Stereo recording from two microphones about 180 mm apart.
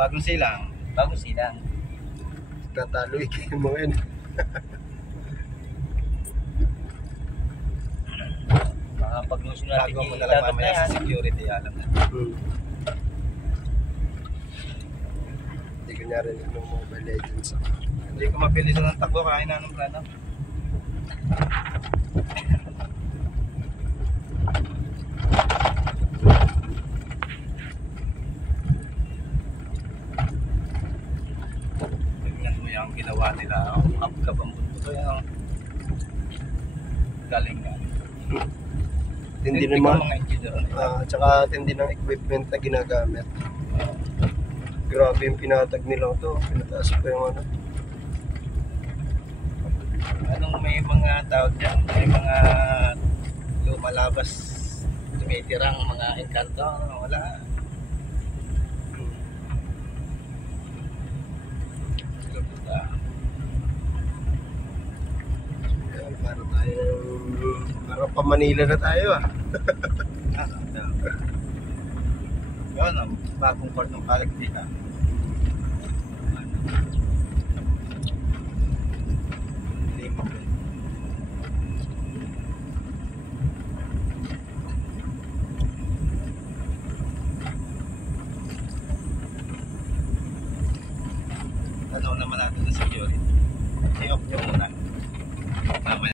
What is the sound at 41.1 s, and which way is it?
Speech, centre (ahead or behind).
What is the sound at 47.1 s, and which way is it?
Speech, 5° right (ahead or behind).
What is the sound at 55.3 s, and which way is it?
Speech, 55° right (ahead or behind).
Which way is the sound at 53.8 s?
60° right (ahead or behind).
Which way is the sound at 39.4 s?
Centre (ahead or behind).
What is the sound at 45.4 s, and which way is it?
Speech, 10° right (ahead or behind).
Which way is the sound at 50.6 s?
60° right (ahead or behind).